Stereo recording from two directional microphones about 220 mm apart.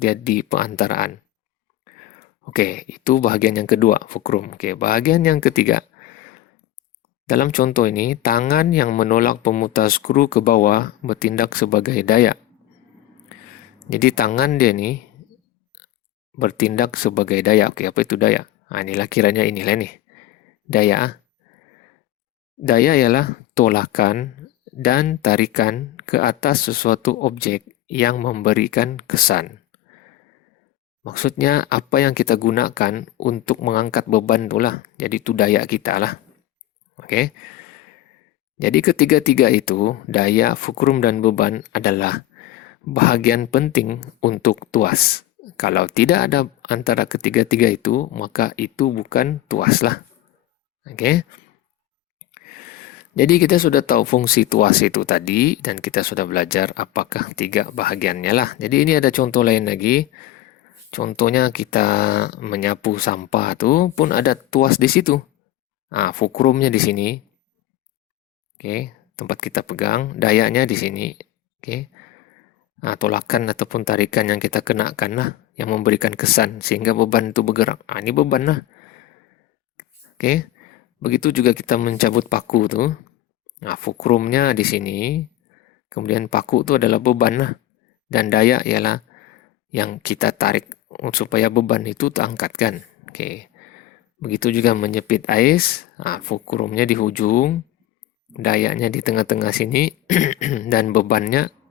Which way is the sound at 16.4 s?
40° left (ahead or behind).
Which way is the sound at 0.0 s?
40° left (ahead or behind).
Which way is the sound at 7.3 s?
40° left (ahead or behind).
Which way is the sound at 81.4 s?
40° left (ahead or behind).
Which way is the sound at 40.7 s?
40° left (ahead or behind).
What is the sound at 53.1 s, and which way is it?
Speech, 40° left (ahead or behind).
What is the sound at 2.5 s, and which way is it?
Speech, 40° left (ahead or behind).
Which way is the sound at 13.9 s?
45° left (ahead or behind).